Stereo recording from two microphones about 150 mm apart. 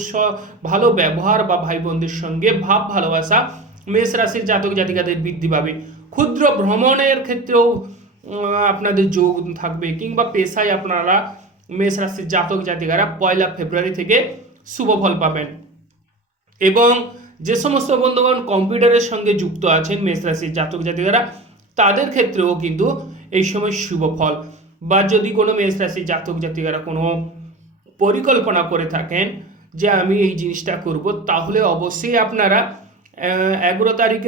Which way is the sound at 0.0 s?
60° right (ahead or behind).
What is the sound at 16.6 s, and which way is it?
A man's voice, 60° right (ahead or behind).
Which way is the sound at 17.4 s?
55° right (ahead or behind).